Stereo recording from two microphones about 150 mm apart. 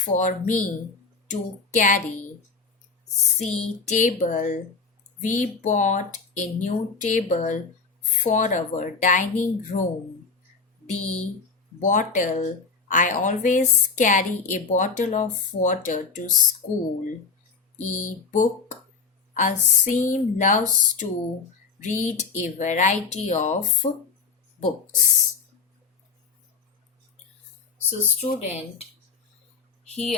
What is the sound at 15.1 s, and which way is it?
Speech, 55° left (ahead or behind).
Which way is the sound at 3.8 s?
55° left (ahead or behind).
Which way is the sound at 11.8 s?
60° left (ahead or behind).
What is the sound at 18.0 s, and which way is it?
Speech, 60° left (ahead or behind).